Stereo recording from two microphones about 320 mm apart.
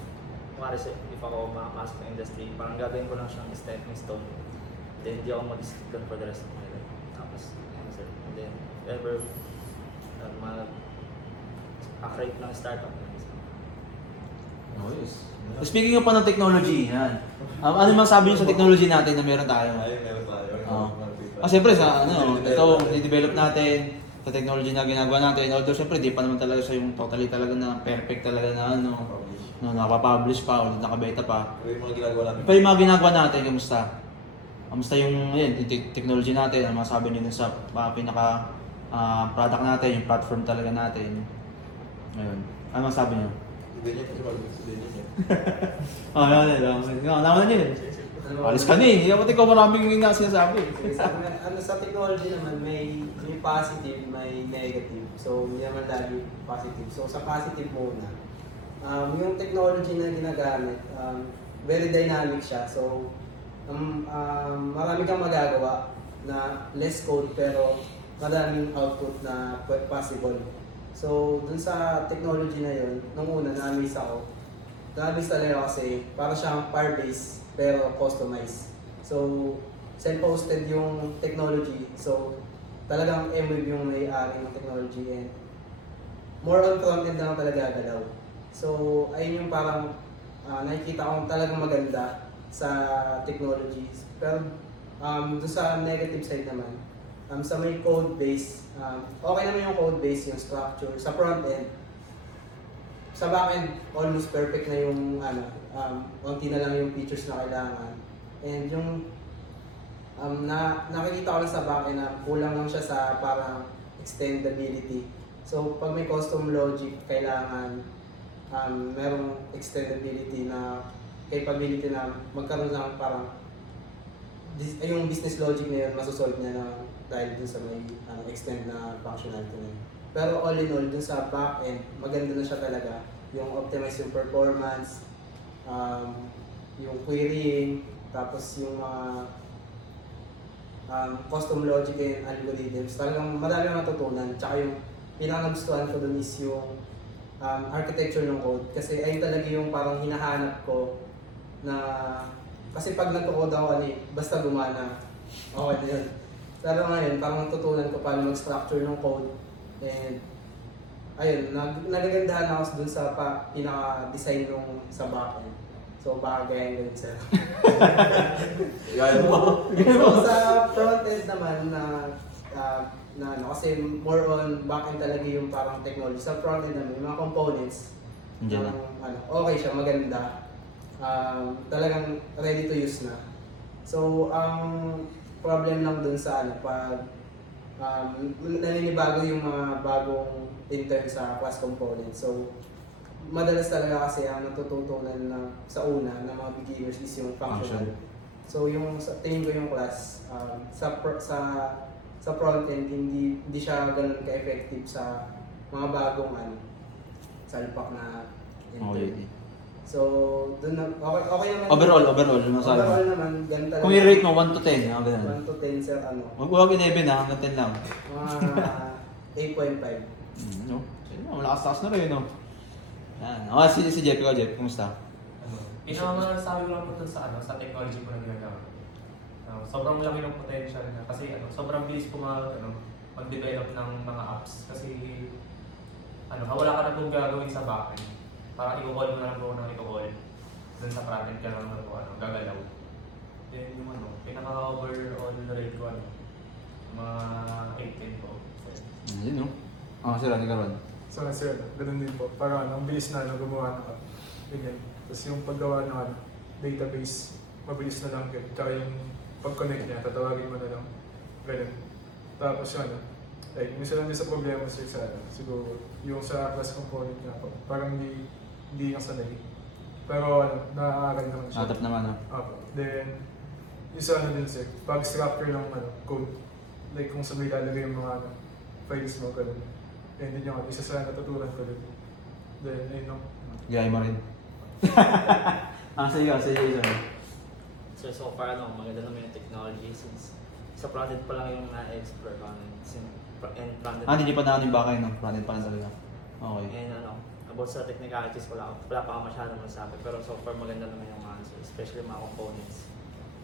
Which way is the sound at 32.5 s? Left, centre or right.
Centre.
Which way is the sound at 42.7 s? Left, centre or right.
Centre.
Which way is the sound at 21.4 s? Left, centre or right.
Centre.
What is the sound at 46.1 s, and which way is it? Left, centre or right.
A man's voice, centre.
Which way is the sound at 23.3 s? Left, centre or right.
Centre.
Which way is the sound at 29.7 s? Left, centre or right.
Centre.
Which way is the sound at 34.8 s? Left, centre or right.
Centre.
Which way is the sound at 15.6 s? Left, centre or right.
Centre.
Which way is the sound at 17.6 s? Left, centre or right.
Centre.